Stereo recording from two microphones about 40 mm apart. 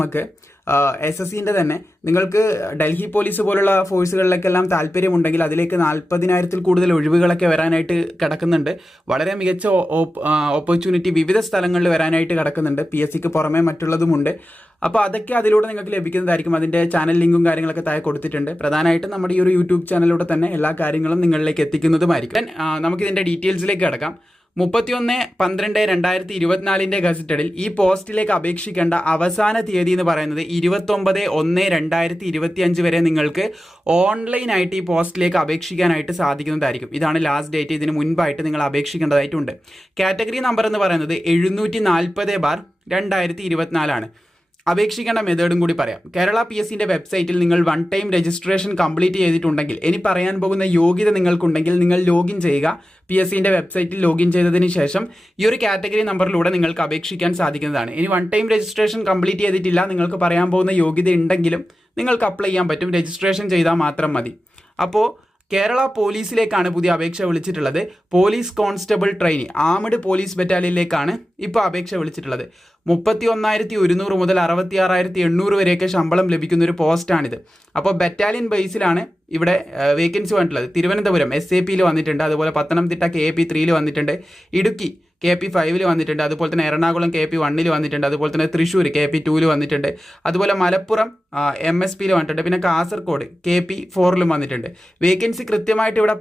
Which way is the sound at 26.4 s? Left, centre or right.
Centre.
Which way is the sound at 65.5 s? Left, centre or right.
Centre.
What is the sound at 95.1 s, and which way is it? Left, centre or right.
Speech, centre.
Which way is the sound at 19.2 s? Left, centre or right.
Left.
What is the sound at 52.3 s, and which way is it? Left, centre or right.
Speech, left.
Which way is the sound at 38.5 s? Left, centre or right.
Centre.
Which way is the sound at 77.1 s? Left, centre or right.
Centre.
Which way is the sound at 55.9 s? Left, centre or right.
Centre.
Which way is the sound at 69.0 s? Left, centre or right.
Centre.